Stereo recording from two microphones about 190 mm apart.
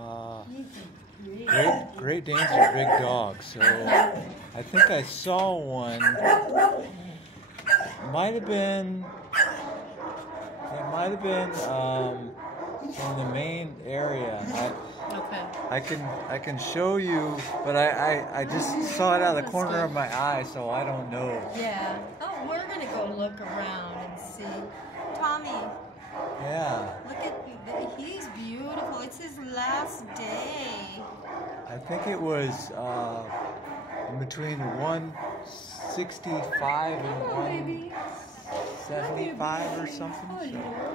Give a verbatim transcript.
Uh, great, great Danes are big dogs, so I think I saw one. Might have been, it might have been um, in the main area. I, okay. I can I can show you, but I, I, I just saw it out of the corner of my eye, so I don't know. Yeah. Oh, we're gonna go look around and see. Tommy. Yeah. Look at, he's beautiful. It's his last day. I think it was uh, in between one sixty-five and one seventy-five or something. So.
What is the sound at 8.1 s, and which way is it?
Speech, 35° left (ahead or behind).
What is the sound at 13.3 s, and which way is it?
Speech, 35° left (ahead or behind).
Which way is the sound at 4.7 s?
30° left (ahead or behind).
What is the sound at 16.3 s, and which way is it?
Speech, 15° left (ahead or behind).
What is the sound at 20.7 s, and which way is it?
Speech, 20° left (ahead or behind).